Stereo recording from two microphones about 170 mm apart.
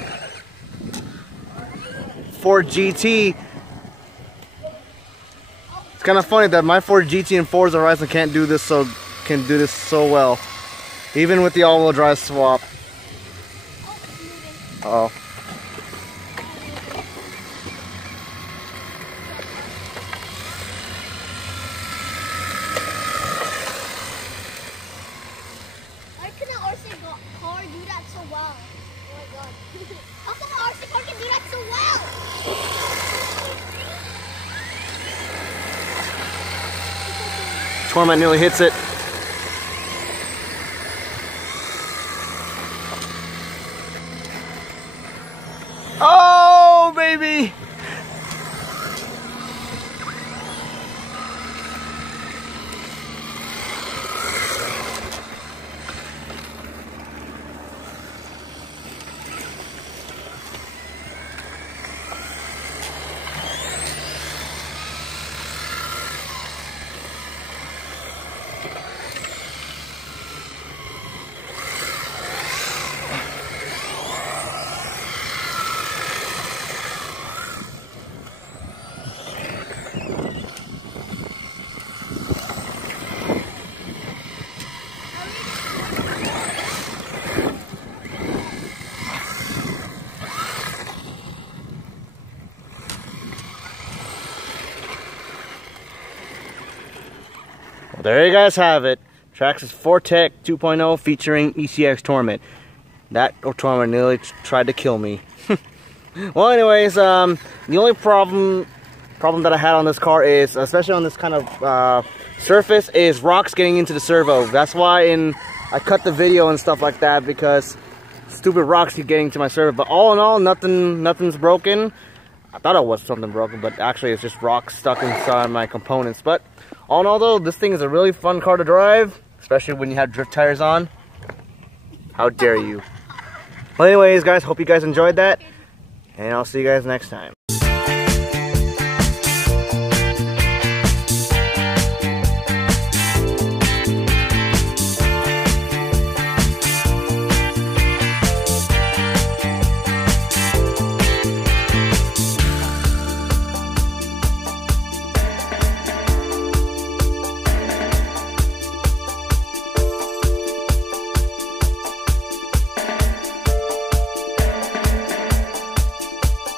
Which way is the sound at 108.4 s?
25° right (ahead or behind).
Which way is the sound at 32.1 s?
20° right (ahead or behind).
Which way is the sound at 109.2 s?
15° right (ahead or behind).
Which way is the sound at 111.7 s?
15° right (ahead or behind).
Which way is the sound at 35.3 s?
10° right (ahead or behind).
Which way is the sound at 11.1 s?
Centre (ahead or behind).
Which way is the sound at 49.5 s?
Centre (ahead or behind).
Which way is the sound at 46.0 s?
5° right (ahead or behind).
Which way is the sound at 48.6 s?
20° right (ahead or behind).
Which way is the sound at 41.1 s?
10° left (ahead or behind).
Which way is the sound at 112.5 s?
5° right (ahead or behind).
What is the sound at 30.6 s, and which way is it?
A child's voice, 35° left (ahead or behind).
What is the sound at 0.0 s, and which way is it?
Vehicle, 70° left (ahead or behind).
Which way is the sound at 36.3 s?
5° left (ahead or behind).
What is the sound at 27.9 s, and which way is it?
Speech, 35° left (ahead or behind).